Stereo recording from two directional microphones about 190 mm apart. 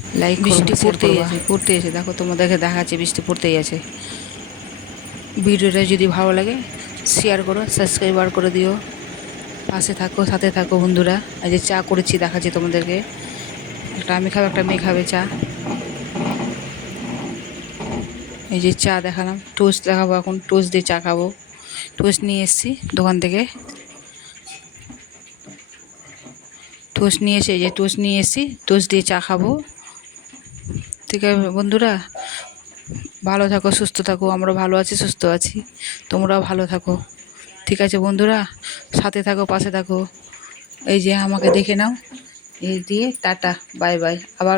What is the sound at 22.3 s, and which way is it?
A man's voice, 60° left (ahead or behind).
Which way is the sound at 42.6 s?
15° left (ahead or behind).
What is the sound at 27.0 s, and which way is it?
Speech, 50° left (ahead or behind).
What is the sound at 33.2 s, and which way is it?
A man's voice, 55° left (ahead or behind).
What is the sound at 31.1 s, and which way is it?
A man's voice, 55° left (ahead or behind).